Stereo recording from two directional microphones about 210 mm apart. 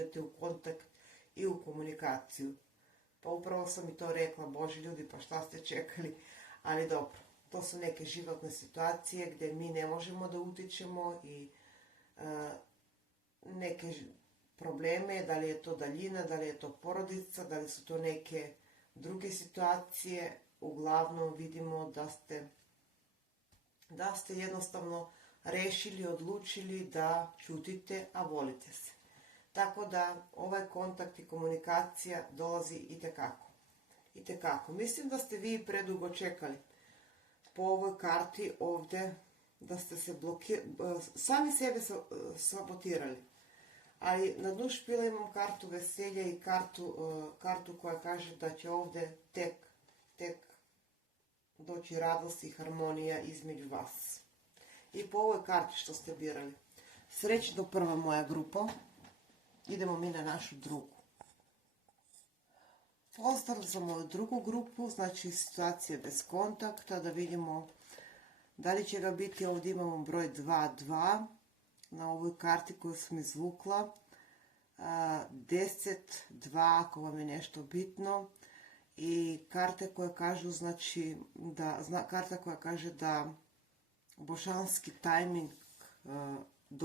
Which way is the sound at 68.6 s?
35° left (ahead or behind).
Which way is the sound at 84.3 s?
45° left (ahead or behind).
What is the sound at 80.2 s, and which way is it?
Speech, 40° left (ahead or behind).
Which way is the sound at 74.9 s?
40° left (ahead or behind).